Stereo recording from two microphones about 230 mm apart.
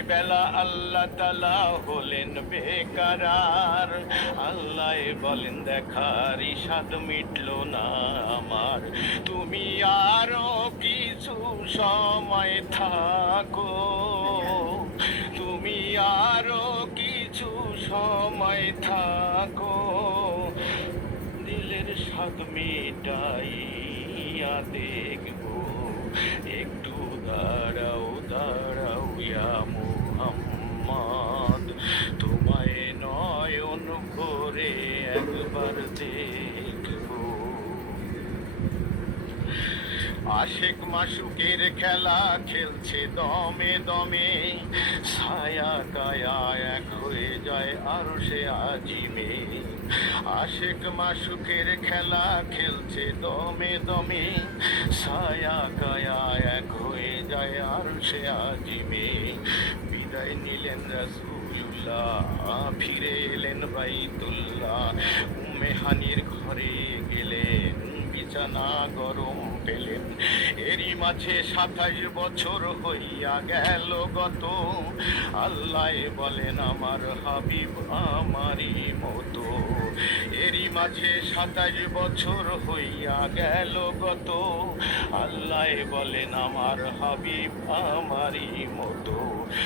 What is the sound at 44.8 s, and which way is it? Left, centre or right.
Speech, left.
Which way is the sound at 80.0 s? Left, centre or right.
Left.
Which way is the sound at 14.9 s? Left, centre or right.
Left.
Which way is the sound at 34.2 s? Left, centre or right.
Left.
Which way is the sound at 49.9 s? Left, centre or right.
Left.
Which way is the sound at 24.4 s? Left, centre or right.
Left.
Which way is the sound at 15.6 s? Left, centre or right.
Left.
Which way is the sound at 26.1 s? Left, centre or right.
Left.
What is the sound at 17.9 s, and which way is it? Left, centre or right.
Speech, left.